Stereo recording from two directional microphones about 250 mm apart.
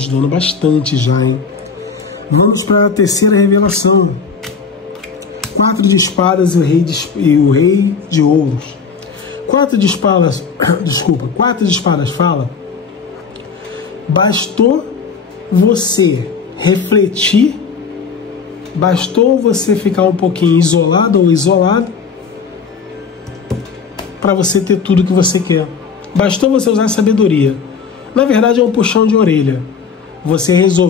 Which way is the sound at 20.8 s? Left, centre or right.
Centre.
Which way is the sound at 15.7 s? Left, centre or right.
Centre.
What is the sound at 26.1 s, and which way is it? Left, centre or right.
A man's voice, centre.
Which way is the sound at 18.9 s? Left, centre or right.
Centre.